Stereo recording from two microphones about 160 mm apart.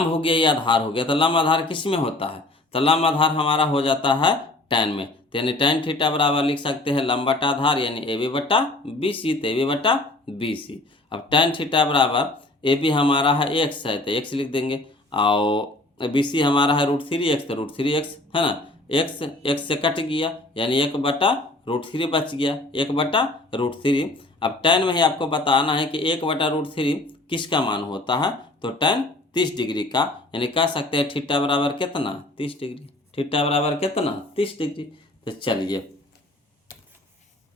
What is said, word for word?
हो गया या आधार हो गया, तो लंब आधार किस में होता है, तो लंब आधार हमारा हो जाता है tan में, तो यानी tan थीटा बराबर लिख सकते हैं लंब बटा आधार यानी ए बी बटा बी सी, तो ए बी बटा बी सी। अब tan थीटा बराबर ए बी हमारा है एक्स है तो एक्स लिख देंगे, और बी सी हमारा है रूट थ्री एक्स तो रूट थ्री एक्स है ना, एक्स एक्स से कट गया यानी एक बटा रूट थ्री बच गया, एक बटा रूट थ्री। अब tan में ही आपको बताना है कि एक बटा रूट थ्री किसका मान होता है, तो tan तीस डिग्री का, यानी कह सकते हैं थीटा बराबर कितना तीस डिग्री, थीटा बराबर कितना तीस डिग्री। तो चलिए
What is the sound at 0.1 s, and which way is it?
A man's voice, 35° left (ahead or behind).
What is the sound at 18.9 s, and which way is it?
Speech, 30° left (ahead or behind).